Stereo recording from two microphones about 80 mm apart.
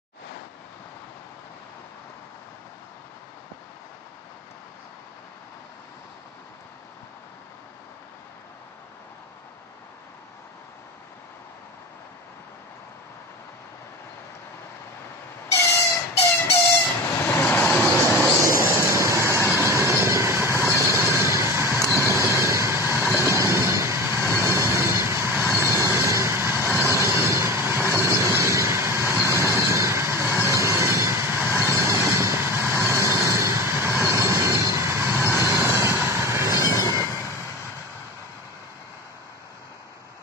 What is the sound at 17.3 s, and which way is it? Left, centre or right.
Vehicle, left.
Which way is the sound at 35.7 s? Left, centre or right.
Right.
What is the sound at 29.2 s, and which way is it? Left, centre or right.
Vehicle, right.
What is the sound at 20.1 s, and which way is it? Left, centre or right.
Vehicle, right.